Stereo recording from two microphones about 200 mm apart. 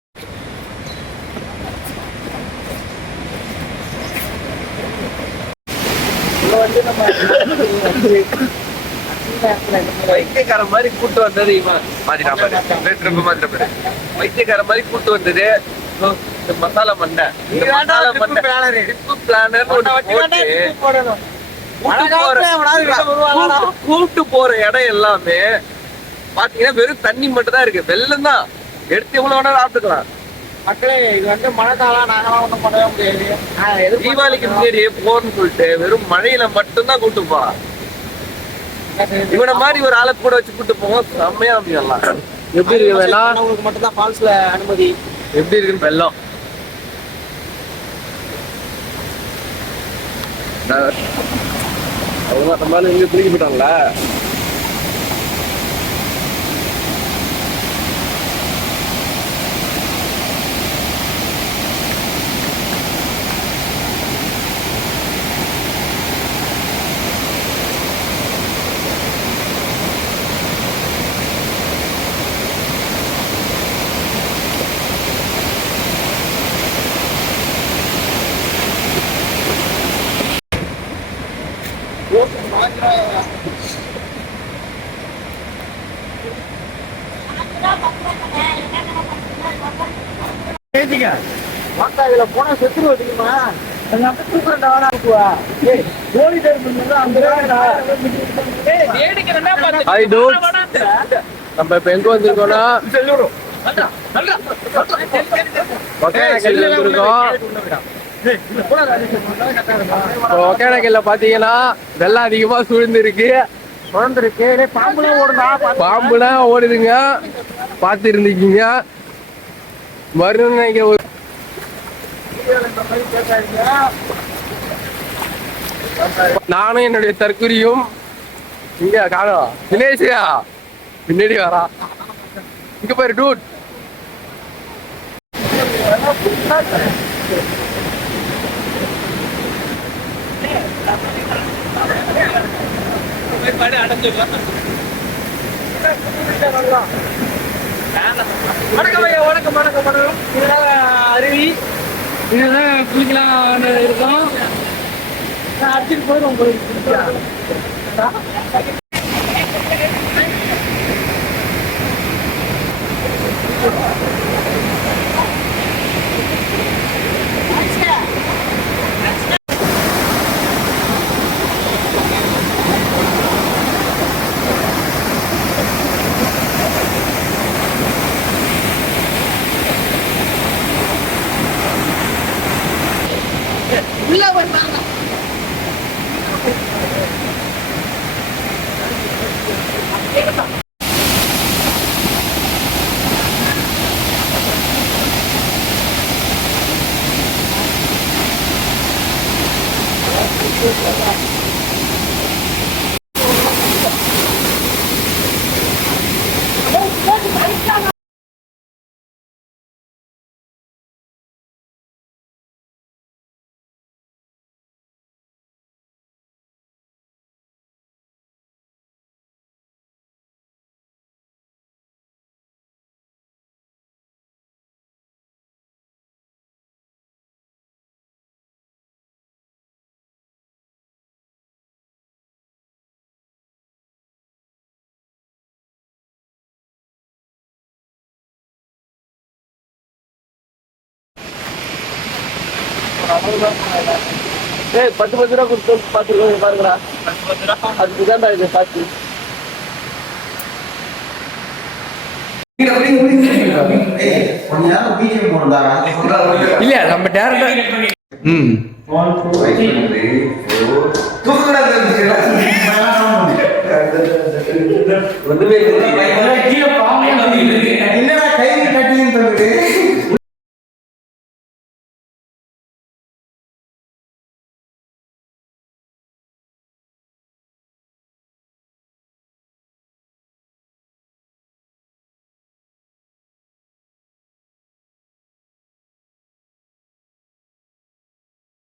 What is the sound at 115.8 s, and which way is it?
Speech, 15° left (ahead or behind).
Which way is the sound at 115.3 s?
Centre (ahead or behind).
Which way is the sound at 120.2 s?
15° left (ahead or behind).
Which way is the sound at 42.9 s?
10° left (ahead or behind).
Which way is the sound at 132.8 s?
10° right (ahead or behind).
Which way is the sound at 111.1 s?
10° left (ahead or behind).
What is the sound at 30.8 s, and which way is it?
Speech, 25° right (ahead or behind).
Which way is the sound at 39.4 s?
10° right (ahead or behind).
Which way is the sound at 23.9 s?
Centre (ahead or behind).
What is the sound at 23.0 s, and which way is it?
Speech, 15° right (ahead or behind).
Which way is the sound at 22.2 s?
10° right (ahead or behind).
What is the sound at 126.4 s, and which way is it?
Speech, 5° right (ahead or behind).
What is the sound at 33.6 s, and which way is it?
Speech, 10° right (ahead or behind).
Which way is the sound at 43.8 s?
25° right (ahead or behind).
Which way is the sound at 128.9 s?
5° left (ahead or behind).